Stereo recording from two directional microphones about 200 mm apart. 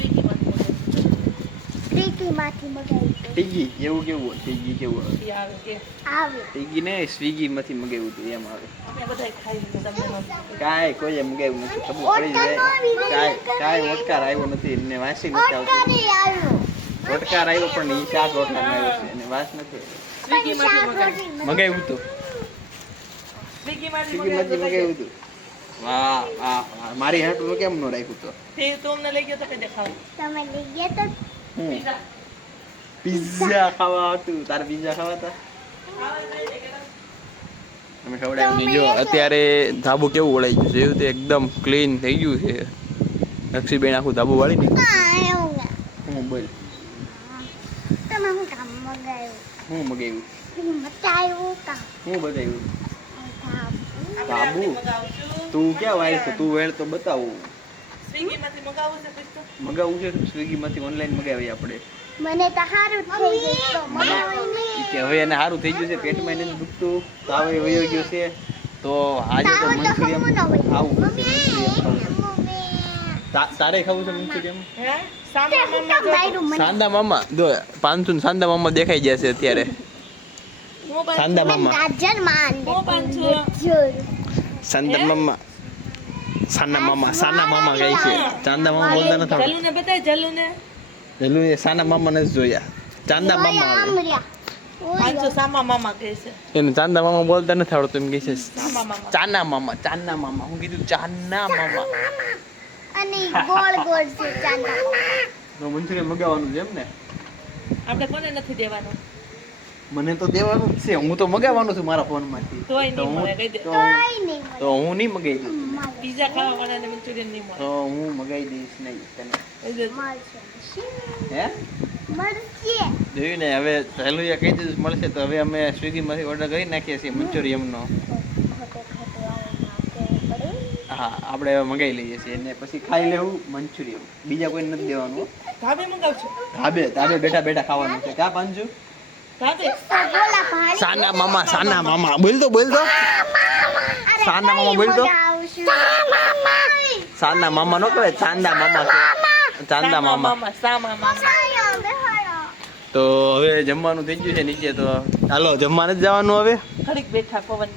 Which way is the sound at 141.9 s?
30° left (ahead or behind).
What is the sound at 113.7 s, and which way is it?
A child's voice, 10° right (ahead or behind).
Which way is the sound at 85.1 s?
40° left (ahead or behind).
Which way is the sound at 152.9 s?
30° right (ahead or behind).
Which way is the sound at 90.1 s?
40° right (ahead or behind).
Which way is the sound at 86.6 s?
45° left (ahead or behind).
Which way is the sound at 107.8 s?
30° right (ahead or behind).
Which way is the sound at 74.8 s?
30° right (ahead or behind).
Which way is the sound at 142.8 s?
Centre (ahead or behind).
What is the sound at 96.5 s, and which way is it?
Speech, 20° left (ahead or behind).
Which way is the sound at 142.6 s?
15° left (ahead or behind).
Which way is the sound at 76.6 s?
30° left (ahead or behind).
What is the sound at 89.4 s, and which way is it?
A woman's voice, 40° right (ahead or behind).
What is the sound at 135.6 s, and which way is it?
Speech, 40° right (ahead or behind).